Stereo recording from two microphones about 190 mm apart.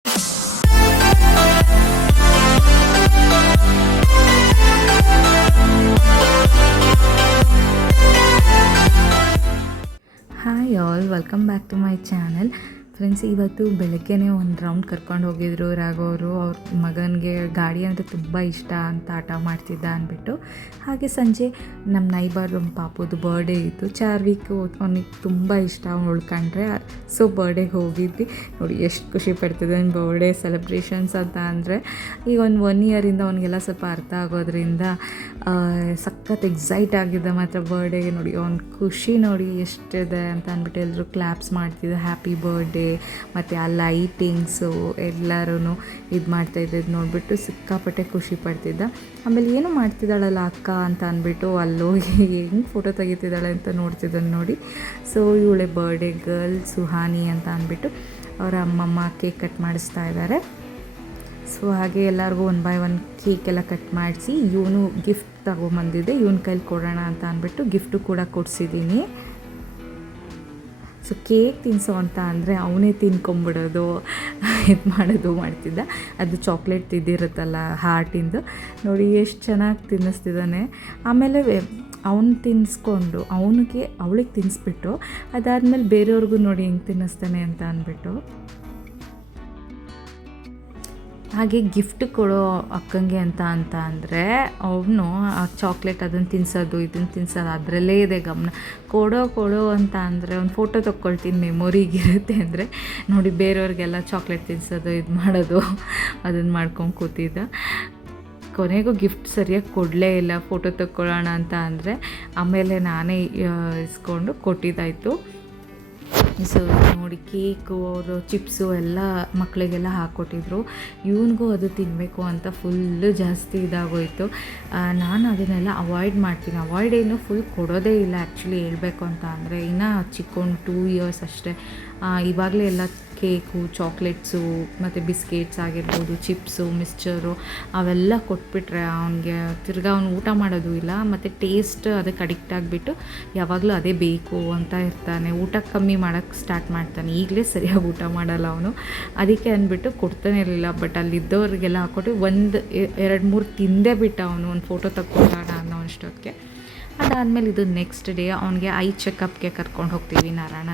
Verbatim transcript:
Hi all, welcome back to my channel. Friends, ಇವತ್ತು ಬೆಳಗ್ಗೆನೇ ಒಂದು ರೌಂಡ್ ಕರ್ಕೊಂಡು ಹೋಗಿದ್ರು ರಾಘವರು. ಅವ್ರ ಮಗನಿಗೆ ಗಾಡಿ ಅಂದರೆ ತುಂಬ ಇಷ್ಟ ಅಂತ ಆಟ ಮಾಡ್ತಿದ್ದ ಅಂದ್ಬಿಟ್ಟು. ಹಾಗೆ ಸಂಜೆ ನಮ್ಮ ನೈಬರ್ ಪಾಪುದು ಬರ್ಡೇ ಇತ್ತು. ಚಾರ್ವಿಕ್ ಅವನಿಗೆ ತುಂಬ ಇಷ್ಟ ಉಳ್ಕೊಂಡ್ರೆ, ಸೊ ಬರ್ಡೇಗೆ ಹೋಗಿದ್ವಿ. ನೋಡಿ ಎಷ್ಟು ಖುಷಿ ಪಡ್ತಿದ್ದೆ ಬರ್ಡೇ ಸೆಲೆಬ್ರೇಷನ್ಸ್ ಅಂತ ಅಂದರೆ. ಈಗ ಒಂದು ಒನ್ ಇಯರಿಂದ ಅವನಿಗೆಲ್ಲ ಸ್ವಲ್ಪ ಅರ್ಥ ಆಗೋದ್ರಿಂದ ಸಖತ್ ಎಕ್ಸೈಟ್ ಆಗಿದ್ದ ಮಾತ್ರ ಬರ್ಡೇಗೆ. ನೋಡಿ ಅವ್ನ ಖುಷಿ ನೋಡಿ ಎಷ್ಟಿದೆ ಅಂತ ಅಂದ್ಬಿಟ್ಟು ಎಲ್ಲರೂ ಕ್ಲಾಪ್ಸ್ ಮಾಡ್ತಿದ್ದೆ, ಹ್ಯಾಪಿ ಬರ್ಡೇ. ಮತ್ತು ಆ ಲೈಟಿಂಗ್ಸು ಎಲ್ಲರೂ ಇದು ಮಾಡ್ತಾಯಿದ್ದು ನೋಡಿಬಿಟ್ಟು ಸಿಕ್ಕಾಪಟ್ಟೆ ಖುಷಿ ಪಡ್ತಿದ್ದ. ಆಮೇಲೆ ಏನು ಮಾಡ್ತಿದ್ದಾಳಲ್ಲ ಅಕ್ಕ ಅಂತ ಅಂದ್ಬಿಟ್ಟು ಅಲ್ಲೋಗಿ ಹೆಂಗೆ ಫೋಟೋ ತೆಗಿತಿದ್ದಾಳೆ ಅಂತ ನೋಡ್ತಿದ್ದಾನೆ ನೋಡಿ. ಸೊ ಇವಳೆ ಬರ್ಡೇ ಗರ್ಲ್ ಸುಹಾನಿ ಅಂತ ಅಂದ್ಬಿಟ್ಟು ಅವರ ಅಮ್ಮಮ್ಮ ಕೇಕ್ ಕಟ್ ಮಾಡಿಸ್ತಾ ಇದ್ದಾರೆ. ಸೊ ಹಾಗೆ ಎಲ್ಲರಿಗೂ ಒನ್ ಬೈ ಒನ್ ಕೇಕೆಲ್ಲ ಕಟ್ ಮಾಡಿಸಿ ಇವನು ಗಿಫ್ಟ್ ತಗೊಂಬಂದಿದ್ದೆ, ಇವನ ಕೈಲಿ ಕೊಡೋಣ ಅಂತ ಅಂದ್ಬಿಟ್ಟು ಗಿಫ್ಟು ಕೂಡ ಕೊಡಿಸಿದ್ದೀನಿ. ಸೊ ಕೇಕ್ ತಿನ್ಸೋ ಅಂತ ಅಂದರೆ ಅವನೇ ತಿನ್ಕೊಂಬಿಡೋದು, ಇದು ಮಾಡೋದು ಮಾಡ್ತಿದ್ದ. ಅದು ಚಾಕ್ಲೇಟ್ ತಿದ್ದಿರುತ್ತಲ್ಲ ಹಾರ್ಟಿಂದು, ನೋಡಿ ಎಷ್ಟು ಚೆನ್ನಾಗಿ ತಿನ್ನಿಸ್ತಿದ್ದಾನೆ. ಆಮೇಲೆ ಅವ್ನು ತಿನ್ನಿಸ್ಕೊಂಡು ಅವನಿಗೆ ಅವಳಿಗೆ ತಿನ್ನಿಸ್ಬಿಟ್ಟು ಅದಾದಮೇಲೆ ಬೇರೆಯವ್ರಿಗೂ ನೋಡಿ ಹೆಂಗೆ ತಿನ್ನಿಸ್ತಾನೆ ಅಂತ ಅಂದ್ಬಿಟ್ಟು. ಹಾಗೆ ಗಿಫ್ಟ್ ಕೊಡೋ ಅಕ್ಕಂಗೆ ಅಂತ ಅಂತ ಅಂದರೆ ಅವನು ಆ ಚಾಕ್ಲೇಟ್ ಅದನ್ನು ತಿನ್ಸೋದು ಇದನ್ನು ತಿನ್ಸೋದು ಅದರಲ್ಲೇ ಇದೆ ಗಮನ. ಕೊಡೋ ಕೊಡೋ ಅಂತ ಅಂದರೆ ಒಂದು ಫೋಟೋ ತೊಗೊಳ್ತೀನಿ ಮೆಮೊರಿಗಿರುತ್ತೆ ಅಂದರೆ ನೋಡಿ ಬೇರೆಯವ್ರಿಗೆಲ್ಲ ಚಾಕ್ಲೇಟ್ ತಿನ್ಸೋದು ಇದು ಮಾಡೋದು ಅದನ್ನು ಮಾಡ್ಕೊಂಡು ಕೂತಿದ್ದ. ಕೊನೆಗೂ ಗಿಫ್ಟ್ ಸರಿಯಾಗಿ ಕೊಡಲೇ ಇಲ್ಲ, ಫೋಟೋ ತೊಗೊಳ್ಳೋಣ ಅಂತ ಅಂದರೆ ಆಮೇಲೆ ನಾನೇ ಇಸ್ಕೊಂಡು ಕೊಟ್ಟಿದ್ದಾಯಿತು. ಸೊ ನೋಡಿ ಕೇಕು ಅವರು ಚಿಪ್ಸು ಎಲ್ಲ ಮಕ್ಕಳಿಗೆಲ್ಲ ಹಾಕ್ಕೊಟ್ಟಿದ್ರು. ಇವನಿಗೂ ಅದು ತಿನ್ನಬೇಕು ಅಂತ ಫುಲ್ಲು ಜಾಸ್ತಿ ಇದಾಗೋಯಿತು. ನಾನು ಅದನ್ನೆಲ್ಲ ಅವಾಯ್ಡ್ ಮಾಡ್ತೀನಿ. ಅವಾಯ್ಡ್ ಏನು ಫುಲ್ ಕೊಡೋದೇ ಇಲ್ಲ ಆ್ಯಕ್ಚುಲಿ ಹೇಳ್ಬೇಕು ಅಂತ ಅಂದರೆ. ಇನ್ನು ಚಿಕ್ಕೊಂಡು ಟೂ ಇಯರ್ಸ್ ಅಷ್ಟೇ. ಇವಾಗಲೇ ಎಲ್ಲ ಕೇಕು ಚಾಕ್ಲೇಟ್ಸು ಮತ್ತು ಬಿಸ್ಕೆಟ್ಸ್ ಆಗಿರ್ಬೋದು, ಚಿಪ್ಸು ಮಿಕ್ಸ್ಚರು ಅವೆಲ್ಲ ಕೊಟ್ಬಿಟ್ರೆ ಅವನಿಗೆ ತಿರ್ಗಾ ಅವನು ಊಟ ಮಾಡೋದು ಇಲ್ಲ. ಮತ್ತು ಟೇಸ್ಟ್ ಅದಕ್ಕೆ ಅಡಿಕ್ಟ್ ಆಗಿಬಿಟ್ಟು ಯಾವಾಗಲೂ ಅದೇ ಬೇಕು ಅಂತ ಇರ್ತಾನೆ. ಊಟ ಕಮ್ಮಿ ಮಾಡೋಕ್ಕೆ ಸ್ಟಾರ್ಟ್ ಮಾಡ್ತಾನೆ. ಈಗಲೇ ಸರಿಯಾಗಿ ಊಟ ಮಾಡಲ್ಲ ಅವನು. ಅದಕ್ಕೆ ಅಂದ್ಬಿಟ್ಟು ಕೊಡ್ತಾನೆ ಇರಲಿಲ್ಲ. ಬಟ್ ಅಲ್ಲಿದ್ದವ್ರಿಗೆಲ್ಲ ಹಾಕ್ಕೊಟ್ಟು ಒಂದು ಎರಡು ಮೂರು ತಿಂದೇ ಬಿಟ್ಟ ಅವನು. ಒಂದು ಫೋಟೋ ತಕ್ಕೊಳ್ಳೋಣ ಅನ್ನೋ ಅಷ್ಟೊತ್ತಿಗೆ. ಅದಾದಮೇಲೆ ಇದು ನೆಕ್ಸ್ಟ್ ಡೇ ಅವನಿಗೆ ಐ ಚೆಕಪ್ಗೆ ಕರ್ಕೊಂಡು ಹೋಗ್ತೀವಿ ನಾರಾಯಣ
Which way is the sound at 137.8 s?
5° right (ahead or behind).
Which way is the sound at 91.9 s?
10° right (ahead or behind).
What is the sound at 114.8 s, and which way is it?
A woman's voice, 5° right (ahead or behind).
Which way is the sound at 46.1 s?
15° right (ahead or behind).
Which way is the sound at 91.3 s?
15° right (ahead or behind).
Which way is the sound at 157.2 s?
Centre (ahead or behind).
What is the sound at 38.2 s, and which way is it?
Speech, 15° right (ahead or behind).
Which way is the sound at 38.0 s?
Centre (ahead or behind).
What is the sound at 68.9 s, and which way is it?
Music, 15° right (ahead or behind).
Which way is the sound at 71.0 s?
15° right (ahead or behind).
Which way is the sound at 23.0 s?
15° right (ahead or behind).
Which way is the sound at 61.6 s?
15° right (ahead or behind).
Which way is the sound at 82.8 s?
Centre (ahead or behind).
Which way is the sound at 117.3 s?
Centre (ahead or behind).